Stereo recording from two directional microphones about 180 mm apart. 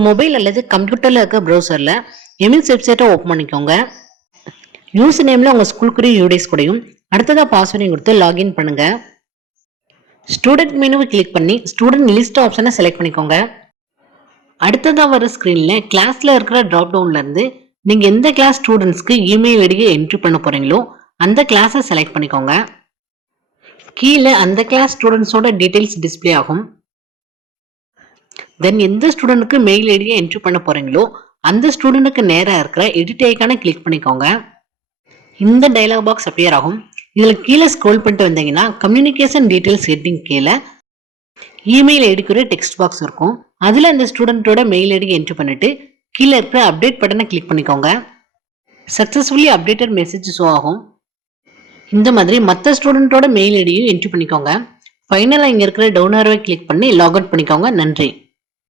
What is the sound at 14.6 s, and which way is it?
A woman's voice, 35° right (ahead or behind).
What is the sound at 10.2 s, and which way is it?
A woman's voice, 35° right (ahead or behind).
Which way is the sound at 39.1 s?
35° right (ahead or behind).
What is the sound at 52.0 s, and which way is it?
Speech, 30° right (ahead or behind).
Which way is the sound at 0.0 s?
40° right (ahead or behind).